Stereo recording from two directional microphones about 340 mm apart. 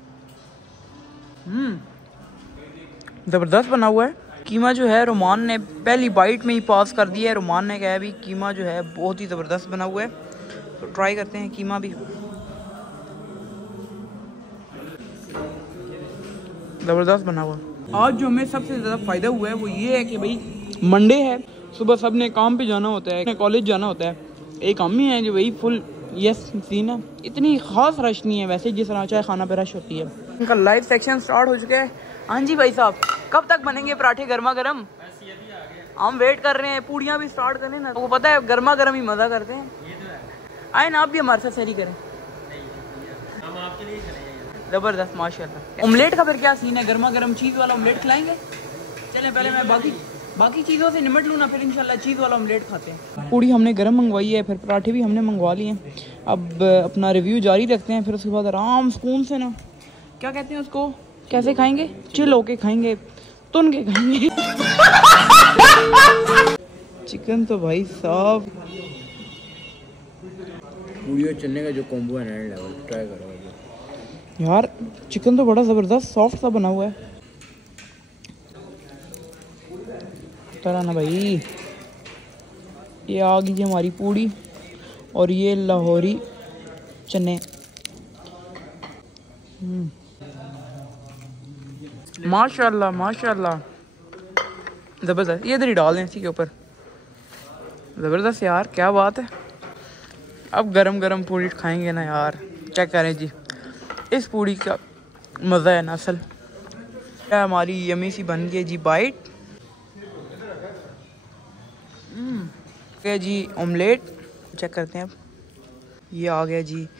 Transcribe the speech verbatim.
हम्म ज़बरदस्त बना हुआ है। कीमा जो है रोमान ने पहली बाइट में ही पास कर दिया है। रोमान ने कहा भी कीमा जो है बहुत ही ज़बरदस्त बना हुआ है, तो ट्राई करते हैं कीमा भी। ज़बरदस्त बना हुआ। आज जो हमें सबसे ज़्यादा फ़ायदा हुआ है वो ये है कि भाई मंडे है, सुबह सब ने काम पे जाना होता है, कॉलेज जाना होता है, एक हम ही है जो भाई फुल यस सीन है। इतनी ख़ास रश नहीं है वैसे जिस तरह चाय खाना पे रश होती है। इनका लाइव सेक्शन स्टार्ट हो चुका है। हाँ जी भाई साहब, कब तक बनेंगे पराठे गर्मा गर्म? हम वेट कर रहे हैं, पूड़ियाँ भी स्टार्ट करें ना, तो पता है गर्मा गर्म ही मज़ा करते हैं। आए ना आप भी हमारे साथ सैरी करें, हम आपके लिए चलेंगे। ज़बरदस्त माशाल्लाह। ऑमलेट का फिर क्या सीन है? गर्मा गर्म चीज़ वाला ऑमलेट खिलाएंगे? चलें पहले मैं बाकी बाकी चीज़ों से निमट लूँ ना, फिर इंशाल्लाह चीज़ वाला ऑमलेट खाते हैं। पूड़ी हमने गर्म मंगवाई है, फिर पराठे भी हमने मंगवा लिए हैं। अब अपना रिव्यू जारी रखते हैं, फिर उसके बाद आराम सुकून से ना, क्या कहते हैं उसको, कैसे खाएंगे, चिल होके खाएंगे, तुन के खाएंगे। चिकन तो भाई साहब पूड़ी और चने का जो कॉम्बो है ना, लेवल ट्राई करो यार। चिकन तो बड़ा ज़बरदस्त सॉफ्ट सा बना हुआ है। तरह ना भाई, ये आ गई हमारी पूड़ी और ये लाहौरी चने। माशाल्लाह माशाल्लाह ज़बरदस्त। ये इधर ही डाल दें इसी के ऊपर। ज़बरदस्त यार, क्या बात है। अब गरम गरम पूड़ी खाएंगे ना यार, क्या करें जी, इस पूड़ी का मज़ा है ना असल। क्या हमारी यमी सी बन गई जी बाइट जी। ऑमलेट चेक करते हैं अब। ये आ गया जी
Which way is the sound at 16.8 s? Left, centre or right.
Centre.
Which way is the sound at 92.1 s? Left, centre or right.
Centre.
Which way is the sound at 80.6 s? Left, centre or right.
Centre.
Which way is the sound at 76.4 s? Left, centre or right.
Right.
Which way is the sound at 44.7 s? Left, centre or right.
Centre.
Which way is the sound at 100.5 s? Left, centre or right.
Centre.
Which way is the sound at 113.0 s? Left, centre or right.
Centre.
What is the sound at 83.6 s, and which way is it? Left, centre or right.
Speech, centre.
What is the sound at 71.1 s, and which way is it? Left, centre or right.
A man's voice, centre.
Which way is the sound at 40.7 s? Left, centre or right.
Centre.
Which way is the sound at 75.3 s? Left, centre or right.
Centre.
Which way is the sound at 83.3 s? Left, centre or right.
Centre.